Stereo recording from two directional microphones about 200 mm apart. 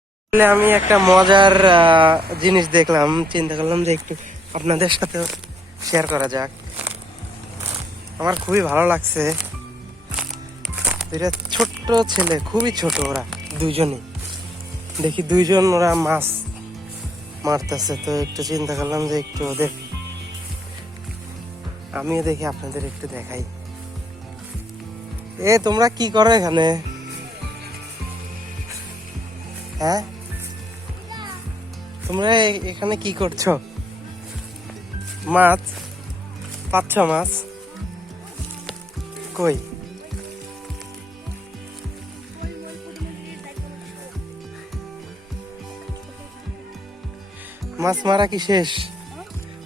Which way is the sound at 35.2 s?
10° right (ahead or behind).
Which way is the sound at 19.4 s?
5° right (ahead or behind).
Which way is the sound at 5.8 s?
15° right (ahead or behind).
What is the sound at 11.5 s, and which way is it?
Speech, 20° right (ahead or behind).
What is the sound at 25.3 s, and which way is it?
Speech, 15° right (ahead or behind).